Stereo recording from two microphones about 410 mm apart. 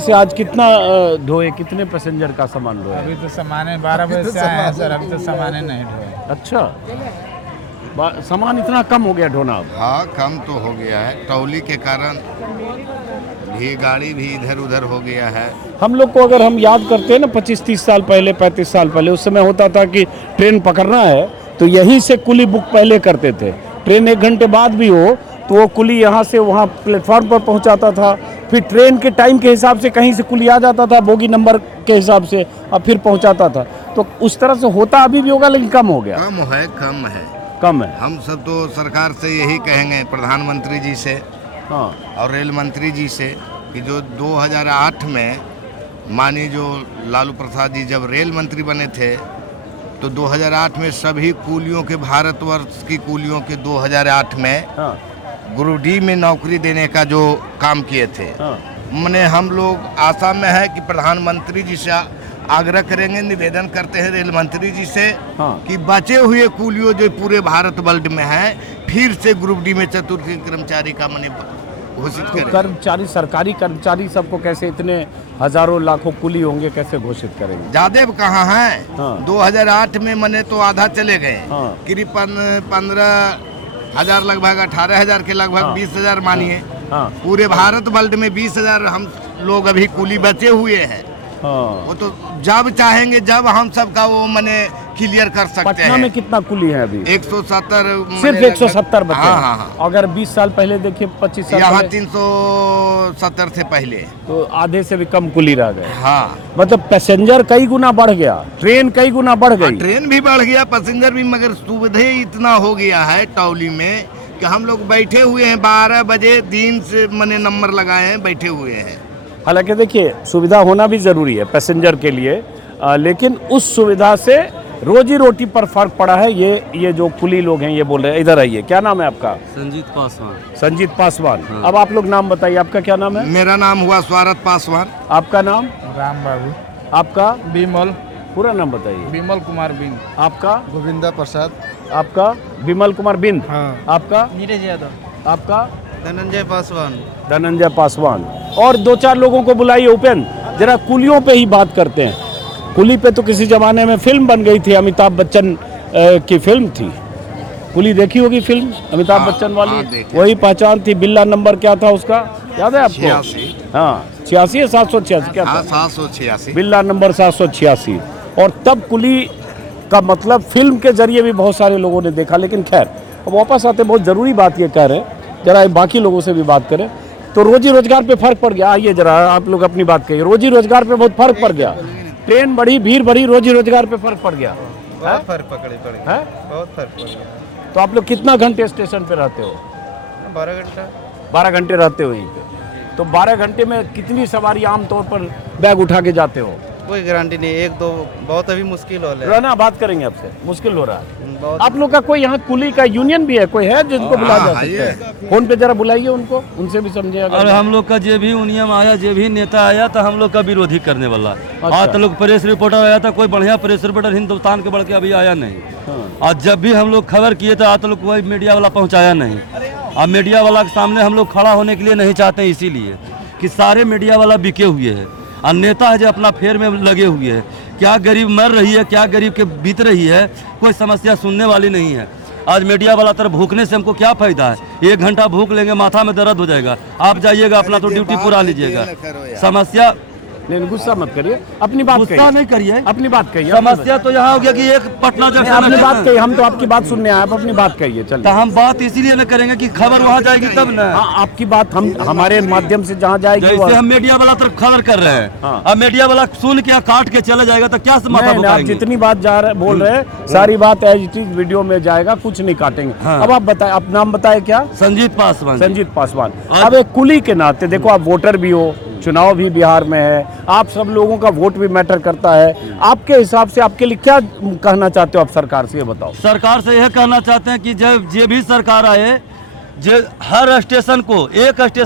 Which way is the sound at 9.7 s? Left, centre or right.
Right.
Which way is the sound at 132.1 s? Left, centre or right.
Centre.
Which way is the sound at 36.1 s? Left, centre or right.
Right.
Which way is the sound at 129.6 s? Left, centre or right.
Right.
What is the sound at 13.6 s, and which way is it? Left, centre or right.
Speech, right.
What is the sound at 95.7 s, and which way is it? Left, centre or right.
Speech, right.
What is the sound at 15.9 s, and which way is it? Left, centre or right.
A man's voice, centre.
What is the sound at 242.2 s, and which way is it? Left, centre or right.
A man's voice, right.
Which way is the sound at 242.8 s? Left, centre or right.
Left.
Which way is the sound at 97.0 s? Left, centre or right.
Right.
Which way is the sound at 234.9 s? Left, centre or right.
Right.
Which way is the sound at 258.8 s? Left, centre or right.
Centre.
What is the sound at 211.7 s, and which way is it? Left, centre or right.
A man's voice, right.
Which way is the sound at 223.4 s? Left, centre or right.
Right.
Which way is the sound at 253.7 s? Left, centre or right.
Right.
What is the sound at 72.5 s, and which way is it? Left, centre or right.
A man's voice, centre.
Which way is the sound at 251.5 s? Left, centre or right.
Centre.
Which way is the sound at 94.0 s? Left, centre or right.
Right.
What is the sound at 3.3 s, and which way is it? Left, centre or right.
Speech, right.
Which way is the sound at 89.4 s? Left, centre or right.
Right.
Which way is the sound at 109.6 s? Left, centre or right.
Right.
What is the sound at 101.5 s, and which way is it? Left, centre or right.
Speech, right.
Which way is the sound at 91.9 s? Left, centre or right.
Right.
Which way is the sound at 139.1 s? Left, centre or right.
Right.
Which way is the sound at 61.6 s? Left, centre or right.
Right.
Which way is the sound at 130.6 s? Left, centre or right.
Left.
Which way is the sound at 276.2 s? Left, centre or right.
Right.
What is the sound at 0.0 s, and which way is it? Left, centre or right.
A man's voice, centre.